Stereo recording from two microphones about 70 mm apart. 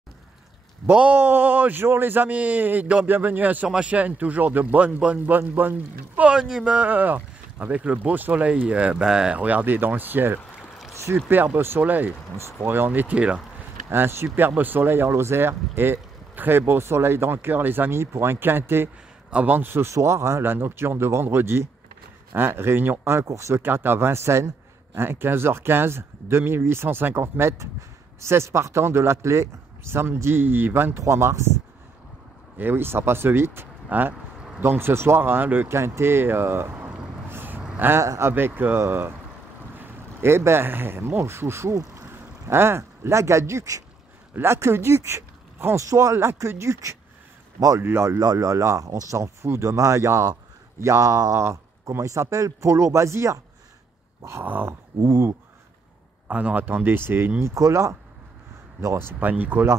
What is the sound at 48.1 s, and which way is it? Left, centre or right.
A man's voice, right.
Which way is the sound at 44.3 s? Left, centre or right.
Right.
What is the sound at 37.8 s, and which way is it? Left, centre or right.
Speech, right.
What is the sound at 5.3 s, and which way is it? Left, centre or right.
Speech, right.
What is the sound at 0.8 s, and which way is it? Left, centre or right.
Speech, right.